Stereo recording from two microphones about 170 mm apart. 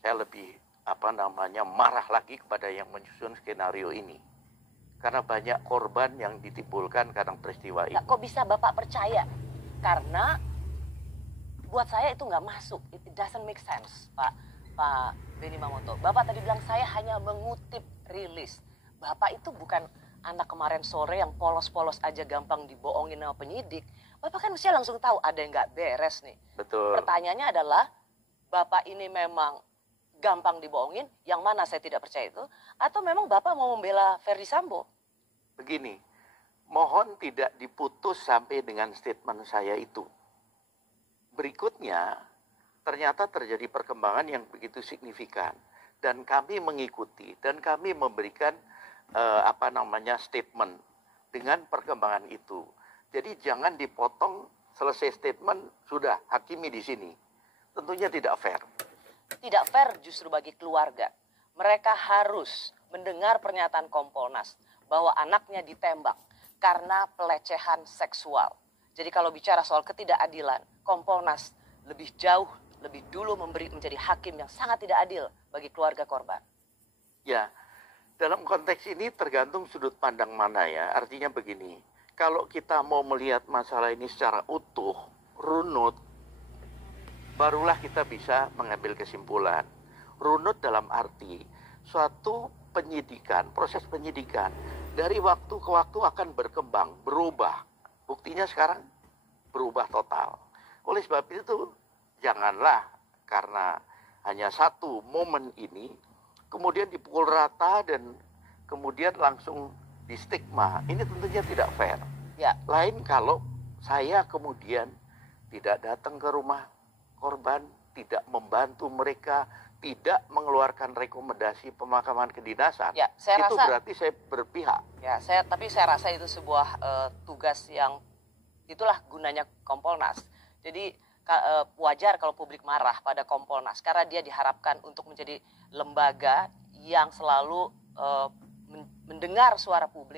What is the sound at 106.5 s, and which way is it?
Speech, 20° right (ahead or behind).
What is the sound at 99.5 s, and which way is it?
Speech, 25° right (ahead or behind).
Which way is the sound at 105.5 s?
Centre (ahead or behind).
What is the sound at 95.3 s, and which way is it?
Speech, 20° right (ahead or behind).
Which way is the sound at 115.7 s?
20° right (ahead or behind).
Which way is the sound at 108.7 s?
25° right (ahead or behind).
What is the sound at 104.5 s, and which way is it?
Speech, 20° right (ahead or behind).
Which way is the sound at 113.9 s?
25° right (ahead or behind).